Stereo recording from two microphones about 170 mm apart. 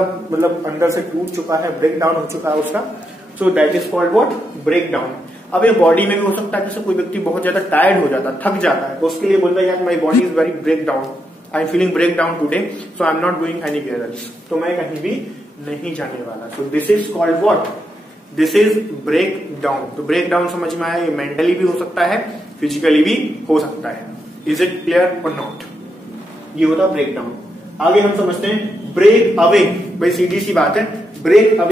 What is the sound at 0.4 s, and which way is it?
A man's voice, 15° right (ahead or behind).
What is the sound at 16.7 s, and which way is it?
A man's voice, 5° left (ahead or behind).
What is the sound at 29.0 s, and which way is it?
A man's voice, centre (ahead or behind).